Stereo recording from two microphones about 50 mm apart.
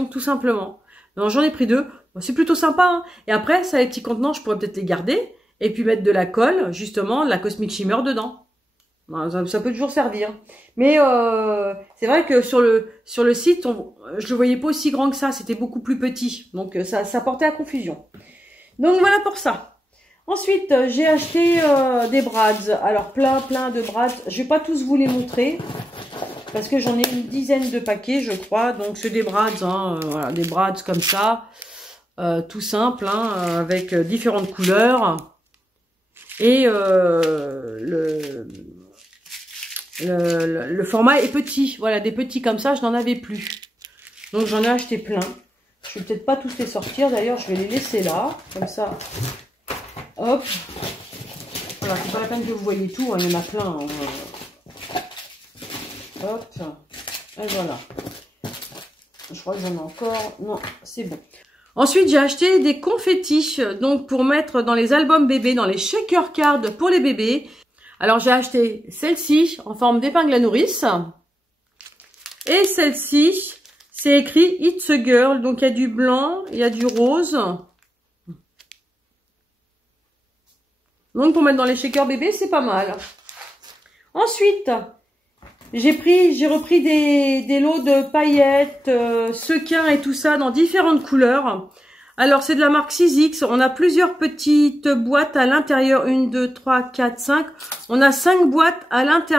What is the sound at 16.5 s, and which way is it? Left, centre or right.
A woman's voice, right.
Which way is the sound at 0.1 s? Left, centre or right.
Right.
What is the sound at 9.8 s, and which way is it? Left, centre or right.
A woman's voice, right.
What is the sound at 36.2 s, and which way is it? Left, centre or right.
Speech, right.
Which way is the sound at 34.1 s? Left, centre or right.
Right.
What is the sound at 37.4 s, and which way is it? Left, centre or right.
Speech, right.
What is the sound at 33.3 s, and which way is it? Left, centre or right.
Speech, centre.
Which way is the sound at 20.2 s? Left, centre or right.
Left.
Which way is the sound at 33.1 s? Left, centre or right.
Right.